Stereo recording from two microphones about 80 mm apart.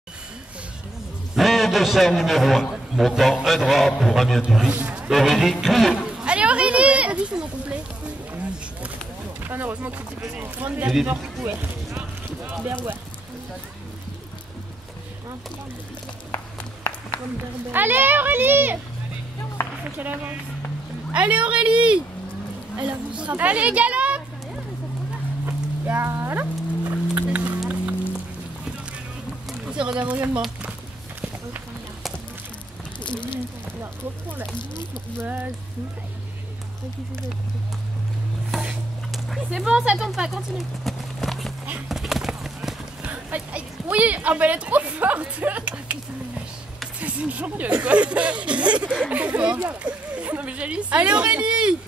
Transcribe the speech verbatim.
Les deux cents numéro un, montant un drap pour Amiens Tury, Aurélie Cuillot. Allez Aurélie! Vas-y, c'est mon complet. Enfin, heureusement que tu t'es posé. Van der Berg, Berg. Allez Aurélie! Il faut qu'elle avance. Allez Aurélie! Elle avancera pas. Allez galop! Galop! C'est regarde, regarde-moi. Reprends la c'est bon, ça tombe pas, continue. Aïe, aïe. Oui, ah bah elle est trop forte. Ah putain, c'est une championne quoi. Non mais j'hallucine. Allez Aurélie.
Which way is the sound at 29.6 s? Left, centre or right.
Centre.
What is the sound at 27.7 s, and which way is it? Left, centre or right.
Music, centre.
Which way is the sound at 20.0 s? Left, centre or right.
Right.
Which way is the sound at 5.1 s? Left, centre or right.
Centre.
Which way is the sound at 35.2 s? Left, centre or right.
Centre.